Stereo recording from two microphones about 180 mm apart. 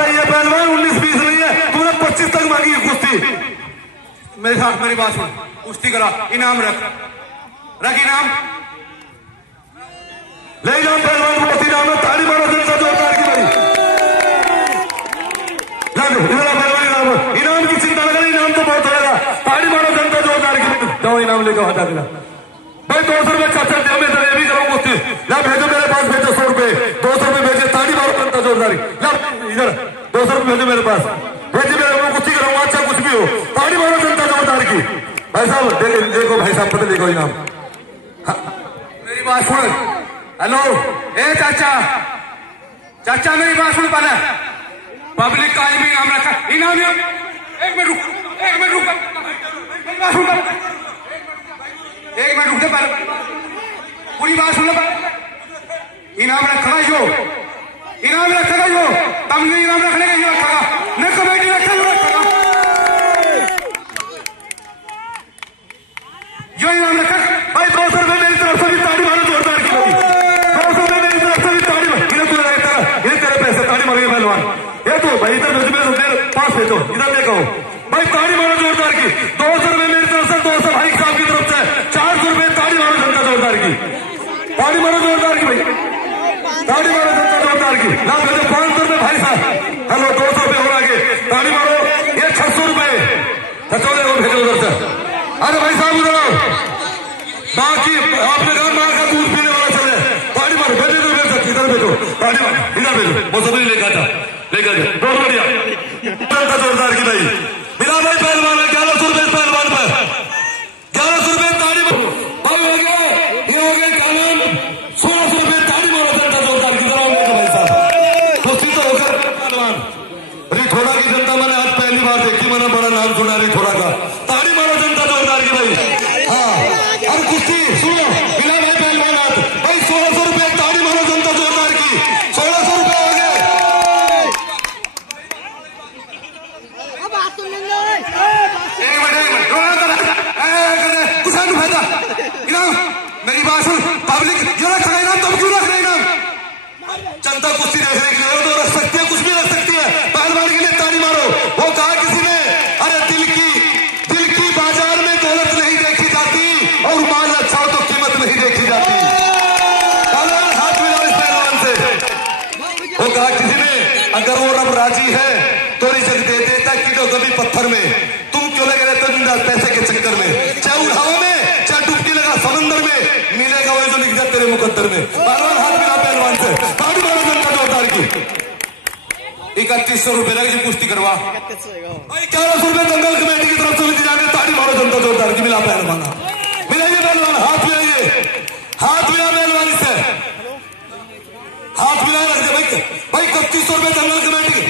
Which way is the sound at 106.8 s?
10° left (ahead or behind).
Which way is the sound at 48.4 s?
10° left (ahead or behind).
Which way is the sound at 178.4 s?
55° right (ahead or behind).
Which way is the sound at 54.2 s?
20° left (ahead or behind).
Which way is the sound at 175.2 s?
25° left (ahead or behind).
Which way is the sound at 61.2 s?
15° left (ahead or behind).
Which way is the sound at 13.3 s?
65° right (ahead or behind).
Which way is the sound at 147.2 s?
15° left (ahead or behind).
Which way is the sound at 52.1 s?
20° left (ahead or behind).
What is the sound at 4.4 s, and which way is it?
A man's voice, 15° left (ahead or behind).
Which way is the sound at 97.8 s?
10° left (ahead or behind).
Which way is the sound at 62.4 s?
65° right (ahead or behind).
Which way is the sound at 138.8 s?
10° left (ahead or behind).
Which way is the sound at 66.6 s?
10° left (ahead or behind).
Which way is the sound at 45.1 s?
10° left (ahead or behind).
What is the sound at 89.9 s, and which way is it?
Vehicle, 15° left (ahead or behind).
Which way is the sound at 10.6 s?
20° left (ahead or behind).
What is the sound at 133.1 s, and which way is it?
Crowd, 55° right (ahead or behind).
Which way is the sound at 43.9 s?
Centre (ahead or behind).